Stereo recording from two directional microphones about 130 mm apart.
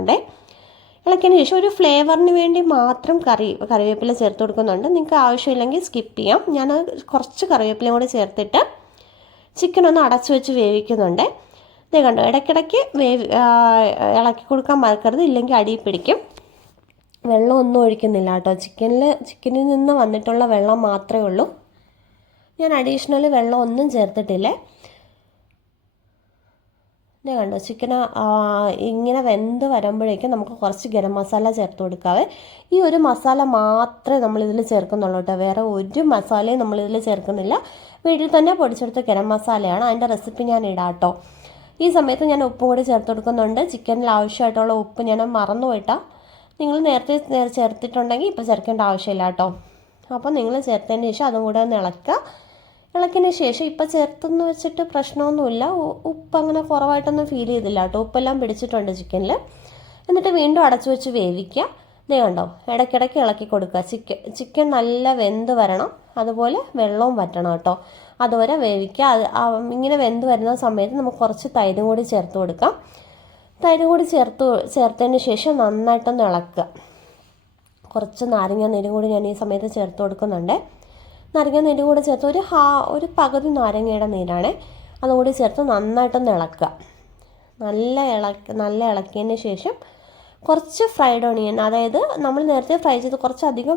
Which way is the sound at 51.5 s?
55° left (ahead or behind).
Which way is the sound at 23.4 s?
65° left (ahead or behind).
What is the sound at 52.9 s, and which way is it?
A woman's voice, 30° left (ahead or behind).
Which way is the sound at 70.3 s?
35° left (ahead or behind).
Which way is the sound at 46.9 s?
40° left (ahead or behind).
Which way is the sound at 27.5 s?
55° left (ahead or behind).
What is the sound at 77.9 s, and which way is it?
A woman's voice, 35° left (ahead or behind).